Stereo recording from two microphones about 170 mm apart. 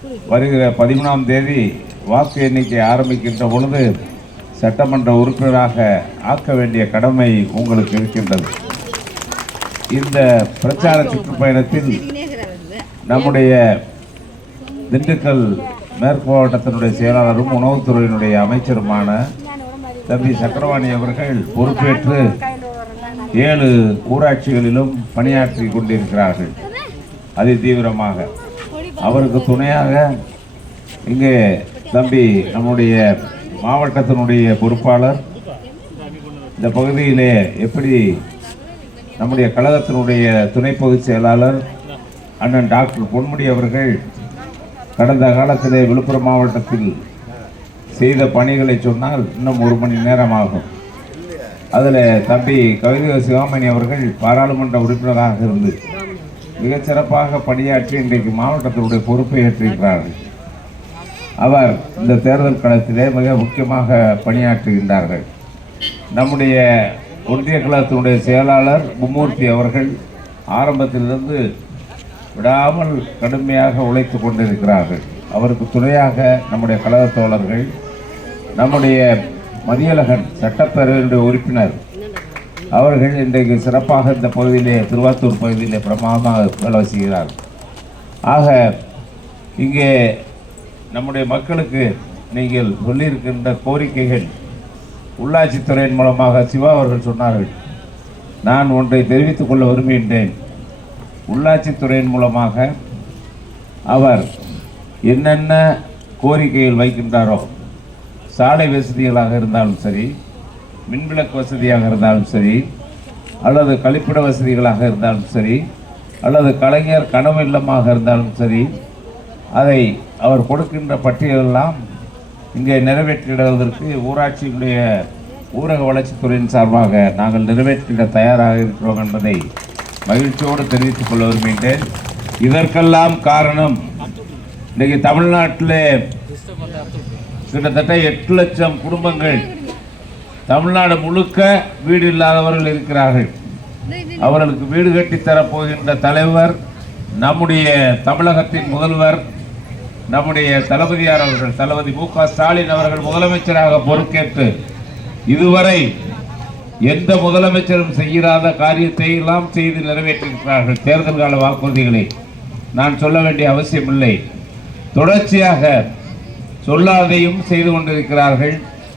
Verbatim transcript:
வருகிற பதிமூணாம் தேதி வாக்கு எண்ணிக்கை ஆரம்பிக்கின்ற பொழுது சட்டமன்ற உறுப்பினராக ஆக்க வேண்டிய கடமை உங்களுக்கு இருக்கின்றது. இந்த பிரச்சார சுற்றுப்பயணத்தில் நம்முடைய திண்டுக்கல் மேற்கு மாவட்டத்தினுடைய செயலாளரும் உணவுத்துறையினுடைய அமைச்சருமான தம்பி சக்கரவாணி அவர்கள் பொறுப்பேற்று ஏழு ஊராட்சிகளிலும் பணியாற்றி கொண்டிருக்கிறார்கள் அதி தீவிரமாக. அவருக்கு துணையாக இங்கே தம்பி நம்முடைய மாவட்டத்தினுடைய பொறுப்பாளர் இந்த பகுதியிலே எப்படி நம்முடைய கழகத்தினுடைய துணை பொதுச் செயலாளர் அண்ணன் டாக்டர் பொன்முடி அவர்கள் கடந்த காலத்திலே விழுப்புரம் மாவட்டத்தில் செய்த பணிகளை சொன்னால் இன்னும் ஒரு மணி நேரம் ஆகும். அதில் தம்பி கவிதை சிவாமணி அவர்கள் பாராளுமன்ற உறுப்பினராக இருந்து மிகச்சிறப்பாக பணியாற்றி இன்றைக்கு மாவட்டத்தினுடைய பொறுப்பை ஏற்றிருக்கிறார்கள். அவர் இந்த தேர்தல் களத்திலே மிக முக்கியமாக பணியாற்றுகின்றார்கள். நம்முடைய ஒன்றிய கழகத்தினுடைய செயலாளர் மும்மூர்த்தி அவர்கள் ஆரம்பத்திலிருந்து விடாமல் கடுமையாக உழைத்து கொண்டிருக்கிறார்கள். அவருக்கு துணையாக நம்முடைய கழக தோழர்கள், நம்முடைய மதியழகன் சட்டப்பேரவையுடைய உறுப்பினர் அவர்கள் இன்றைக்கு சிறப்பாக இந்த பகுதியிலே திருவாத்தூர் பகுதியிலே பிரமாதமாக வேலை செய்கிறார். ஆக இங்கே நம்முடைய மக்களுக்கு நீங்கள் சொல்லியிருக்கின்ற கோரிக்கைகள் உள்ளாட்சித்துறையின் மூலமாக சிவா அவர்கள் சொன்னார்கள். நான் ஒன்றை தெரிவித்துக் கொள்ள விரும்புகின்றேன். உள்ளாட்சித்துறையின் மூலமாக அவர் என்னென்ன கோரிக்கைகள் வைக்கின்றாரோ, சாலை வசதிகளாக இருந்தாலும் சரி, மின்விளக்கு வசதியாக இருந்தாலும் சரி, அல்லது கழிப்பிட வசதிகளாக இருந்தாலும் சரி, அல்லது கலைஞர் கனவு இல்லமாக இருந்தாலும் சரி, அதை அவர் கொடுக்கின்ற பட்டியலெல்லாம் இங்கே நிறைவேற்றிடுவதற்கு ஊராட்சியினுடைய ஊரக வளர்ச்சித்துறையின் சார்பாக நாங்கள் நிறைவேற்றிட தயாராக இருக்கிறோம் என்பதை மகிழ்ச்சியோடு தெரிவித்துக் கொள்ள விரும்புகின்றேன். இதற்கெல்லாம் காரணம் இன்றைக்கு தமிழ்நாட்டில் கிட்டத்தட்ட எட்டு லட்சம் குடும்பங்கள் தமிழ்நாடு முழுக்க வீடு இல்லாதவர்கள் இருக்கிறார்கள். அவர்களுக்கு வீடு கட்டித்தரப்போகின்ற தலைவர் நம்முடைய தமிழகத்தின் முதல்வர் நம்முடைய தளபதியார் அவர்கள், தளபதி மு க ஸ்டாலின் அவர்கள் முதலமைச்சராக பொறுப்பேற்று இதுவரை எந்த முதலமைச்சரும் செய்யாத காரியத்தை எல்லாம் செய்து நிறைவேற்றியிருக்கிறார்கள். தேர்தல் கால வாக்குறுதிகளை நான் சொல்ல வேண்டிய அவசியம் இல்லை. தொடர்ச்சியாக சொல்லாதையும் செய்து கொண்டிருக்கிறார்கள்.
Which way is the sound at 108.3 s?
15° left (ahead or behind).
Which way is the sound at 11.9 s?
55° right (ahead or behind).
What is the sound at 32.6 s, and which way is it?
A man's voice, 5° left (ahead or behind).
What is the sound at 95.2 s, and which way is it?
A man's voice, 15° left (ahead or behind).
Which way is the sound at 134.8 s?
10° left (ahead or behind).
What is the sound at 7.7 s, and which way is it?
Run, 10° left (ahead or behind).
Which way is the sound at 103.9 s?
15° left (ahead or behind).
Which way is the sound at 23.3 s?
5° left (ahead or behind).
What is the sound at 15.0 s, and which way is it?
Speech, 10° left (ahead or behind).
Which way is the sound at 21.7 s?
5° left (ahead or behind).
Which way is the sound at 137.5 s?
10° left (ahead or behind).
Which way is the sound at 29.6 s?
5° left (ahead or behind).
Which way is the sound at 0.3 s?
5° left (ahead or behind).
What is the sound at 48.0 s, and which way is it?
A man's voice, 25° left (ahead or behind).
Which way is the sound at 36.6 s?
5° left (ahead or behind).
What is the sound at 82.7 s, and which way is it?
Speech, 15° left (ahead or behind).